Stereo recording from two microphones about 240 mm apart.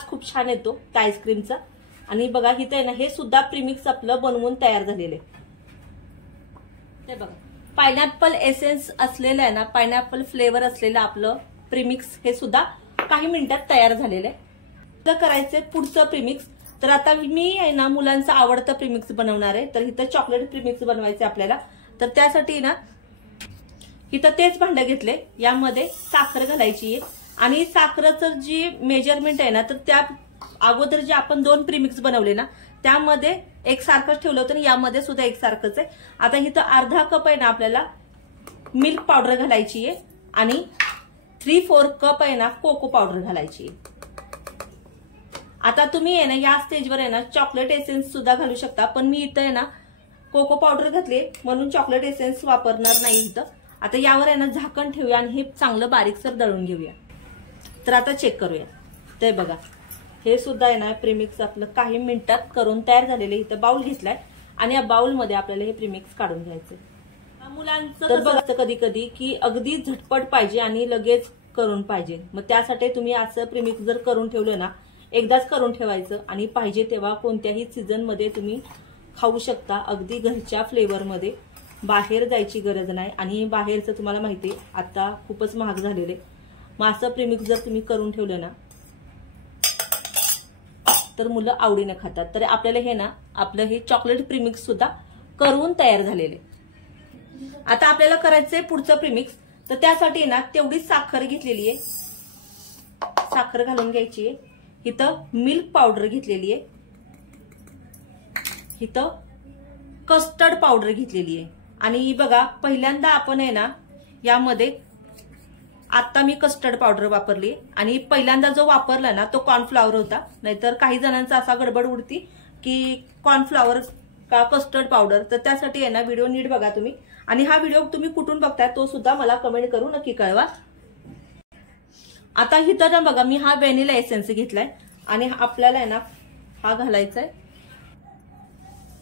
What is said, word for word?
खूप छान येतो त्या आईस्क्रीमचा। आणि बघा इथे आहे ना हे सुद्धा प्रीमिक्स आपलं बनवून तयार झालेलं आहे। ते बघा पायनॅपल एसेन्स असलेलं आहे ना, पायनॅपल फ्लेवर असलेलं आपलं प्रीमिक्स हे सुद्धा काही मिनिटात तयार झालेलं आहे। तर करायचंय पुढचं प्रीमिक्स। तर आता मी आहे ना मुलांचं आवडतं प्रीमिक्स बनवणार आहे। तर इथं चॉकलेट प्रीमिक्स बनवायचं आपल्याला। तर त्यासाठी ना इथं तेच भांडं घेतले, यामध्ये साखर घालायची आहे आणि साखरेचं जी मेजरमेंट आहे ना तर त्या अगोदर जे आपण दोन प्रीमिक्स बनवले ना त्यामध्ये एक सारखंच ठेवलं होतं, यामध्ये सुद्धा एक सारखंच आहे। आता इथं अर्धा कप आहे ना आपल्याला मिल्क पावडर घालायची आहे आणि थ्री फोर कप आहे ना कोको पावडर घालायची आहे। आता तुम्ही आहे ना या स्टेजवर आहे ना चॉकलेट एसेन्स सुद्धा घालू शकता, पण मी इथं आहे ना कोको पावडर घातले म्हणून चॉकलेट एसेन्स वापरणार नाही इथं। आता यावर आहे ना झाकण ठेवूया आणि हे चांगलं बारीकसर दळून घेऊया। तर आता चेक करूया। ते बघा हे सुद्धा आहे ना प्रीमिक्स आपलं काही मिनिटात करून तयार झालेलं। इथं बाउल घेतलाय आणि या बाउलमध्ये आपल्याला हे प्रीमिक्स काढून घ्यायचंय। मुलांचं तर बघा कधी कधी की अगदी झटपट पाहिजे आणि लगेच करून पाहिजे, मग त्यासाठी तुम्ही असं प्रीमिक्स जर करून ठेवलं ना एकदाच करून ठेवायचं आणि पाहिजे तेव्हा कोणत्याही सीझन मध्ये तुम्ही खाऊ शकता अगदी घरच्या फ्लेवर मध्ये। बाहेर जायची गरज नाही आणि बाहेरचं तुम्हाला माहिती आहे आता खूपच महाग झालेले। मग असं प्रीमिक्स जर तुम्ही करून ठेवलं ना तर मुलं आवडीने खातात। तर आपल्याला हे ना आपलं हे चॉकलेट प्रीमिक्स सुद्धा करून तयार झालेले। आता आपल्याला करायचंय पुढचं प्रीमिक्स। तर त्यासाठी ना तेवढीच साखर घेतलेली आहे, साखर घालून घ्यायची आहे। इथं मिल्क पावडर घेतलेली आहे, इथं कस्टर्ड पावडर घेतलेली आहे आणि बघा पहिल्यांदा आपण आहे ना यामध्ये आता मी कस्टर्ड पावडर वापरली आणि पहिल्यांदा जो वापरला ना तो कॉर्नफ्लॉवर होता, नाहीतर काही जणांचा असा गडबड उडती की कॉर्नफ्लॉवर का कस्टर्ड पावडर। तर त्यासाठी आहे ना व्हिडिओ नीट बघा तुम्ही आणि हा व्हिडिओ तुम्ही कुठून बघताय तो सुद्धा मला कमेंट करून नक्की कळवा। आता इथं ना बघा मी हा व्हॅनिला एसेन्स घेतलाय आणि आपल्याला आहे ना हा घालायचा आहे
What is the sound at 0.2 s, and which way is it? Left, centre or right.
A woman's voice, left.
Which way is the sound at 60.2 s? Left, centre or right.
Left.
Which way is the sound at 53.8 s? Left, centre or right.
Left.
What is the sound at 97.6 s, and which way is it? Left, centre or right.
A woman's voice, left.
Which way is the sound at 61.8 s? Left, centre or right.
Left.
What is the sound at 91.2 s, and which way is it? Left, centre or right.
A woman's voice, left.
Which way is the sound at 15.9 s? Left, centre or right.
Left.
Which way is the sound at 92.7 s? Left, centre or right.
Left.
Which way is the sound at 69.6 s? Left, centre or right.
Left.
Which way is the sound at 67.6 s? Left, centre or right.
Left.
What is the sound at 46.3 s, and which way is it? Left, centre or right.
A woman's voice, left.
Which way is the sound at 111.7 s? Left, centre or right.
Left.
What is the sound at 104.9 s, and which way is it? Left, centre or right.
A woman's voice, left.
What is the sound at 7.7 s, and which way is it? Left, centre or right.
A woman's voice, left.